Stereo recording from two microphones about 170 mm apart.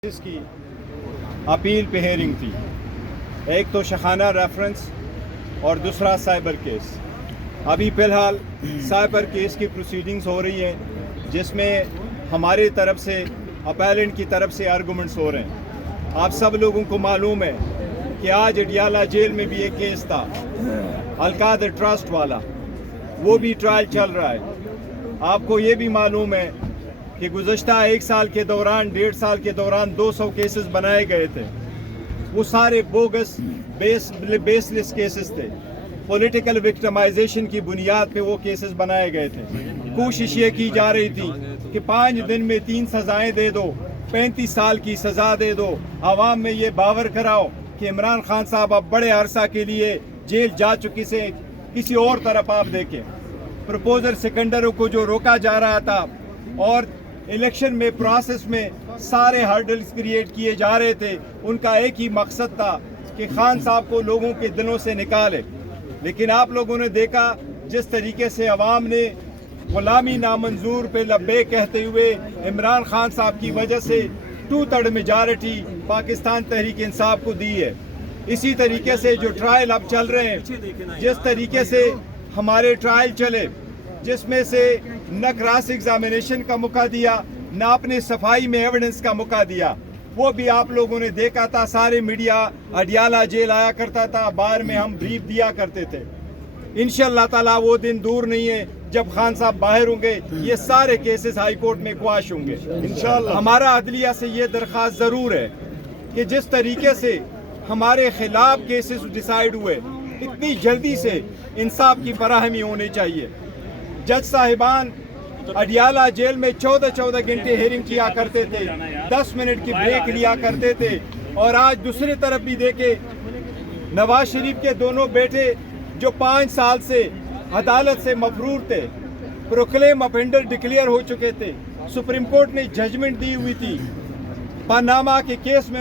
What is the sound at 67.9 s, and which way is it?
A man's voice, 40° right (ahead or behind).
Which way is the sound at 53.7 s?
40° right (ahead or behind).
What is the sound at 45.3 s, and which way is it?
Speech, 35° right (ahead or behind).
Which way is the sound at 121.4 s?
35° right (ahead or behind).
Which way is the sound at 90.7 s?
45° right (ahead or behind).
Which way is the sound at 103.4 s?
40° right (ahead or behind).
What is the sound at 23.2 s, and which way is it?
Speech, 40° right (ahead or behind).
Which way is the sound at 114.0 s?
40° right (ahead or behind).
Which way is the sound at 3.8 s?
40° right (ahead or behind).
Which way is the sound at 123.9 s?
35° right (ahead or behind).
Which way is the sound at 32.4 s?
35° right (ahead or behind).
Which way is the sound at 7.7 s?
40° right (ahead or behind).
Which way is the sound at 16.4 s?
40° right (ahead or behind).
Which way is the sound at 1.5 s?
45° right (ahead or behind).